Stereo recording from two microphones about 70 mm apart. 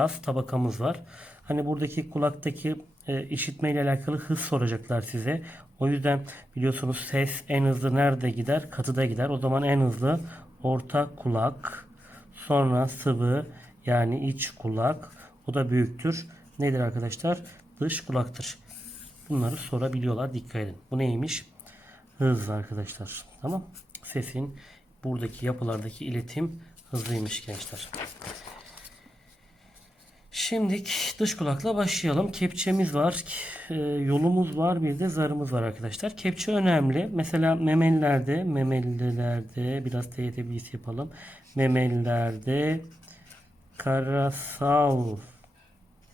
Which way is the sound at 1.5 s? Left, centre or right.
Right.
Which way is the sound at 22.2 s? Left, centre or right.
Right.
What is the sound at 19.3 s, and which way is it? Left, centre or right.
Speech, right.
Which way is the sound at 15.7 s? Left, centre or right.
Right.